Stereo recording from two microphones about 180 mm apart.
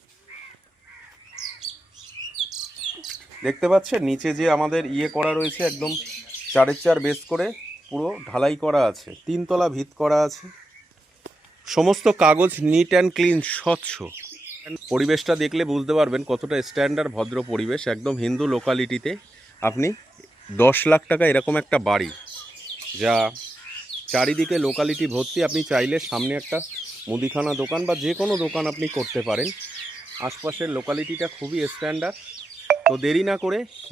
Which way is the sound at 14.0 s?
15° right (ahead or behind).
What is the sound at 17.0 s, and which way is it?
Speech, 5° right (ahead or behind).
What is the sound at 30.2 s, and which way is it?
Speech, 15° right (ahead or behind).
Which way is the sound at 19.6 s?
15° left (ahead or behind).